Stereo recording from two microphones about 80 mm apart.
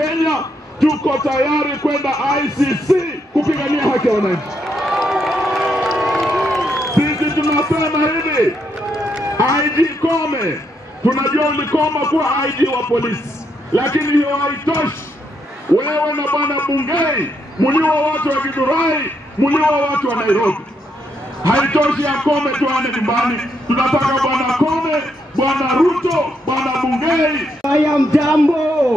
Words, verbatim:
Kenya tuko tayari kwenda I C C kupigania haki ya wananchi. Sisi tunasema hivi, I G Kome, tunajua ulikoma kuwa I G wa polisi, lakini hiyo haitoshi. Wewe na bwana Bungei muliwa watu wa Githurai, muliwa watu wa Nairobi. Haitoshi ya Kome tuane nyumbani. Tunataka bwana Kome, bwana Ruto, bwana Bungei. Haya mjambo.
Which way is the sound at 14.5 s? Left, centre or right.
Left.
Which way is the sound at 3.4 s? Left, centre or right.
Left.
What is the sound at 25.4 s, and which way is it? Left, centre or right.
Speech, centre.